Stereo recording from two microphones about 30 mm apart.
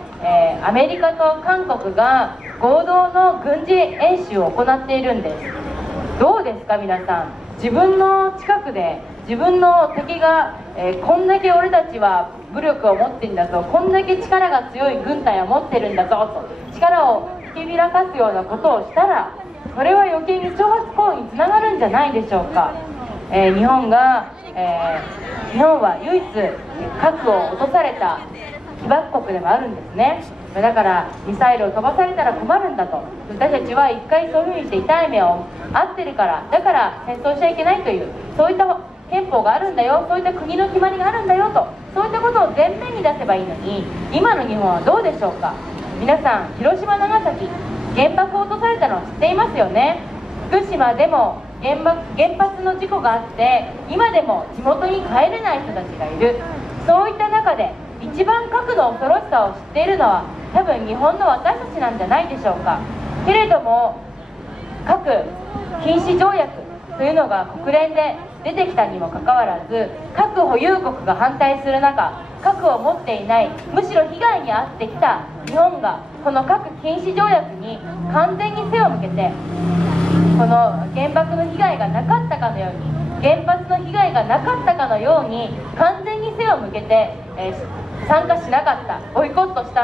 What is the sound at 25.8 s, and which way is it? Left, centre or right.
A woman's voice, centre.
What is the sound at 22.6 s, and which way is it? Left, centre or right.
A woman's voice, centre.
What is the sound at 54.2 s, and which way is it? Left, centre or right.
A woman's voice, centre.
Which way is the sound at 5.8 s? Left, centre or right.
Centre.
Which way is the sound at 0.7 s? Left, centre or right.
Centre.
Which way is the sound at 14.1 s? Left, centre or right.
Centre.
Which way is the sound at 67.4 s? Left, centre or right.
Centre.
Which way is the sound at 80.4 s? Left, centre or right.
Centre.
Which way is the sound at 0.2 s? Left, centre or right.
Centre.